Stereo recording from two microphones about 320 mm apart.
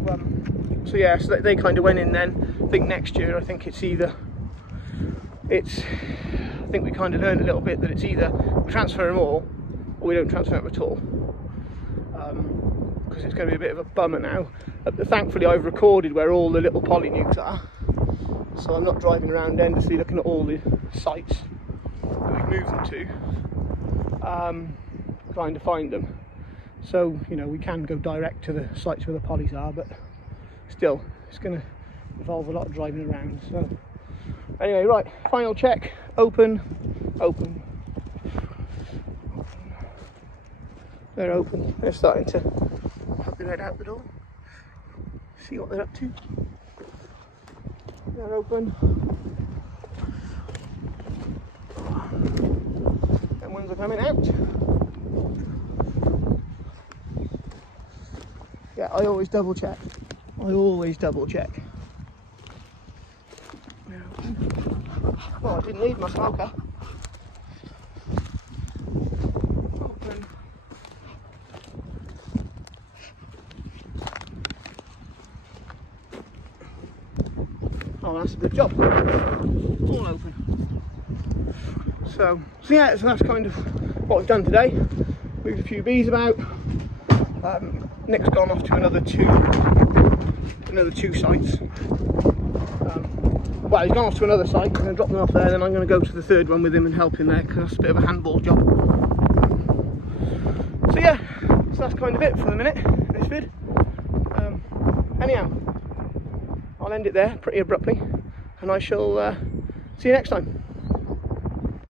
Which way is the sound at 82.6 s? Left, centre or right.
Centre.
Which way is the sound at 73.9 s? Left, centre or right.
Centre.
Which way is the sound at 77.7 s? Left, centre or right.
Centre.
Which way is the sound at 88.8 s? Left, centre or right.
Centre.